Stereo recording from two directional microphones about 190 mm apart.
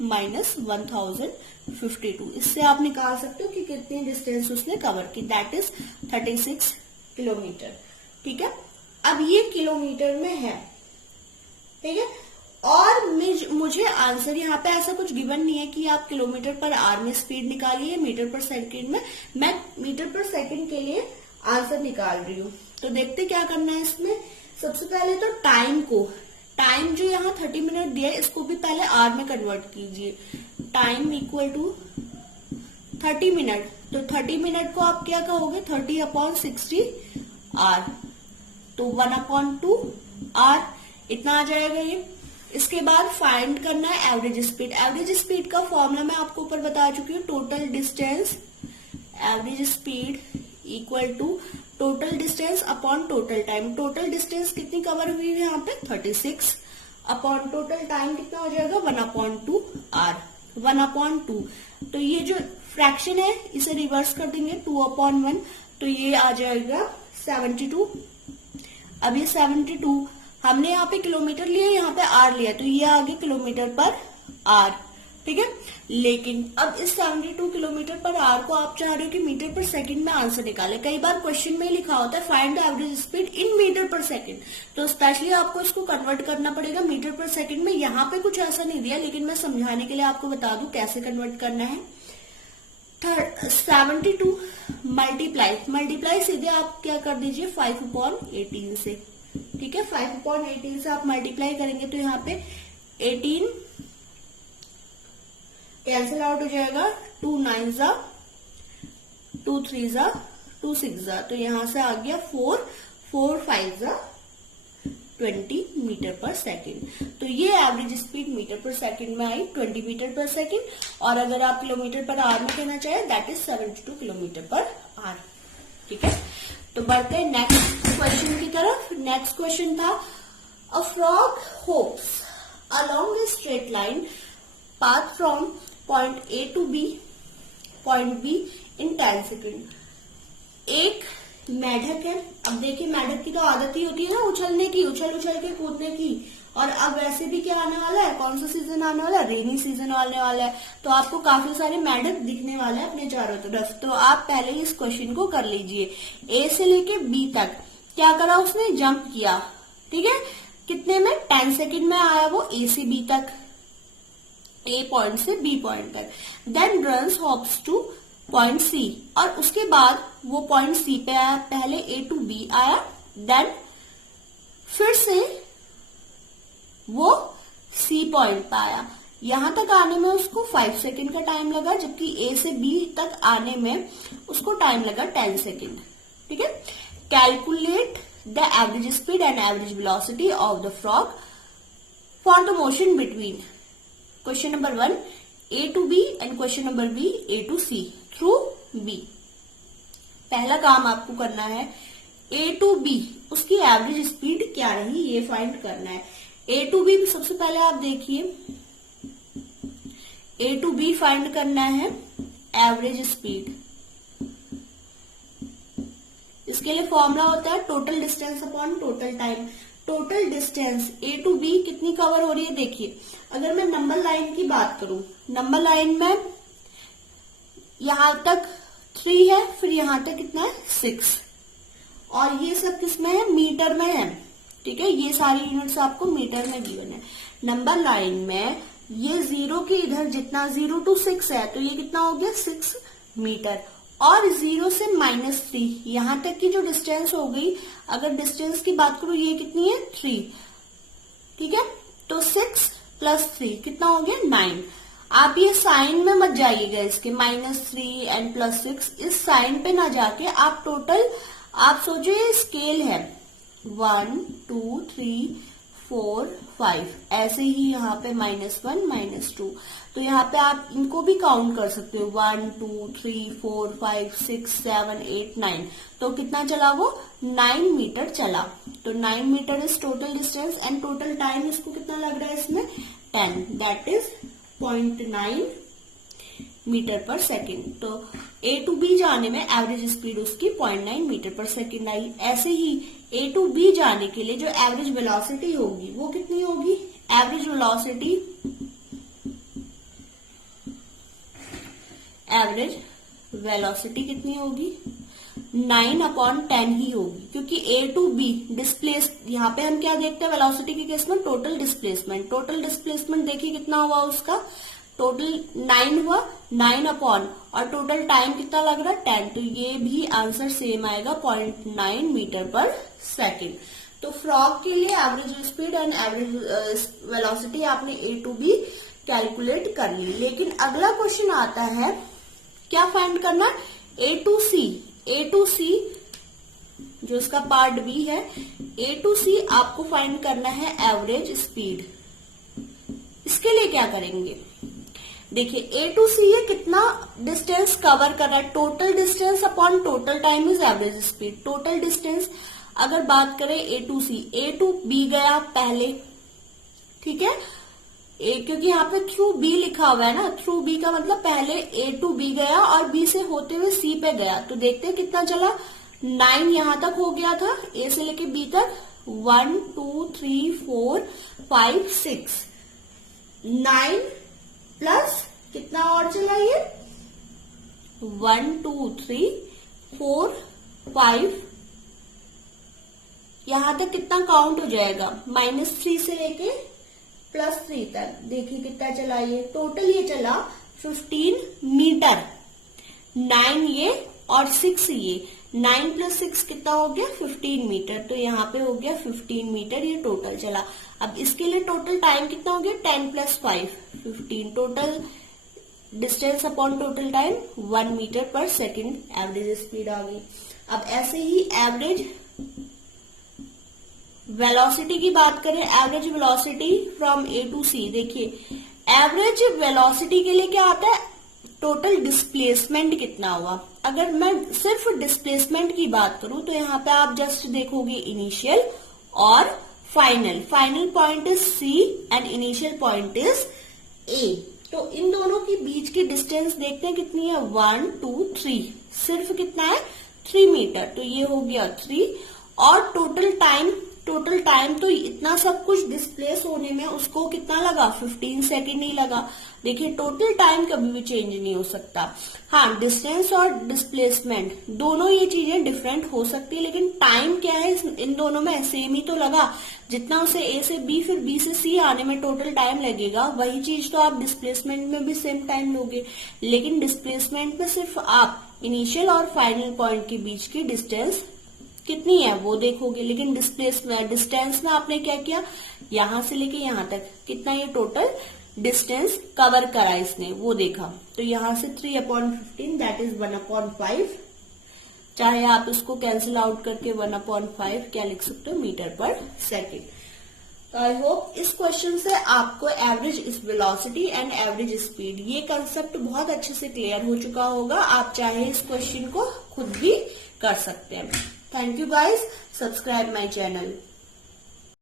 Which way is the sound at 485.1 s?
30° right (ahead or behind).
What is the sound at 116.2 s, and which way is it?
A woman's voice, 40° right (ahead or behind).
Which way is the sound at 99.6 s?
45° right (ahead or behind).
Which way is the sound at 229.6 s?
25° right (ahead or behind).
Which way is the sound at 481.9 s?
35° right (ahead or behind).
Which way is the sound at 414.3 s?
30° right (ahead or behind).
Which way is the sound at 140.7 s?
25° right (ahead or behind).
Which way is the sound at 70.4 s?
40° right (ahead or behind).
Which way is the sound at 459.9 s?
30° right (ahead or behind).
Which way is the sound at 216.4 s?
30° right (ahead or behind).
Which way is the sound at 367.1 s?
25° right (ahead or behind).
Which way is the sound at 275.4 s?
25° right (ahead or behind).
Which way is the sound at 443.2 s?
30° right (ahead or behind).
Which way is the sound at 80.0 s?
40° right (ahead or behind).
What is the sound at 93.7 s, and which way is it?
A woman's voice, 40° right (ahead or behind).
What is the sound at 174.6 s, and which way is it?
A woman's voice, 25° right (ahead or behind).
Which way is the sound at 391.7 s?
35° right (ahead or behind).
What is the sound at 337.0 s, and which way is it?
A woman's voice, 25° right (ahead or behind).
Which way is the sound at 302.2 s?
30° right (ahead or behind).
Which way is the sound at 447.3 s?
35° right (ahead or behind).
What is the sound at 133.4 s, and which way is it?
A woman's voice, 30° right (ahead or behind).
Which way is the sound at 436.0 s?
30° right (ahead or behind).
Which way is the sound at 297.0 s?
30° right (ahead or behind).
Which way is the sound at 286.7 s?
30° right (ahead or behind).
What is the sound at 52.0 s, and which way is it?
A woman's voice, 40° right (ahead or behind).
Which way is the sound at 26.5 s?
45° right (ahead or behind).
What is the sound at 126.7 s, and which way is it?
A woman's voice, 30° right (ahead or behind).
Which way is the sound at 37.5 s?
35° right (ahead or behind).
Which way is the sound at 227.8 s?
25° right (ahead or behind).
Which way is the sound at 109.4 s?
40° right (ahead or behind).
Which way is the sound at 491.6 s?
25° right (ahead or behind).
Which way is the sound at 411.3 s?
35° right (ahead or behind).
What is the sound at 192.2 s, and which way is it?
Speech, 25° right (ahead or behind).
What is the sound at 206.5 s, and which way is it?
A woman's voice, 30° right (ahead or behind).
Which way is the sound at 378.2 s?
30° right (ahead or behind).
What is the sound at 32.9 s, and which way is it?
A woman's voice, 40° right (ahead or behind).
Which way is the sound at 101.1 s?
45° right (ahead or behind).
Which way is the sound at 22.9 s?
40° right (ahead or behind).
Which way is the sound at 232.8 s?
30° right (ahead or behind).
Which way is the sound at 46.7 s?
40° right (ahead or behind).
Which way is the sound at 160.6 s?
25° right (ahead or behind).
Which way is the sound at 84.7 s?
45° right (ahead or behind).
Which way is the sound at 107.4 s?
40° right (ahead or behind).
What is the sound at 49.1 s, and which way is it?
A woman's voice, 40° right (ahead or behind).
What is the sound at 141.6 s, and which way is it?
A woman's voice, 35° right (ahead or behind).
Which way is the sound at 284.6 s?
35° right (ahead or behind).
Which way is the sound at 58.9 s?
40° right (ahead or behind).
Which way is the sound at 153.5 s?
30° right (ahead or behind).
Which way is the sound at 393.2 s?
30° right (ahead or behind).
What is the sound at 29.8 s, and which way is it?
A woman's voice, 40° right (ahead or behind).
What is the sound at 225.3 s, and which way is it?
Speech, 30° right (ahead or behind).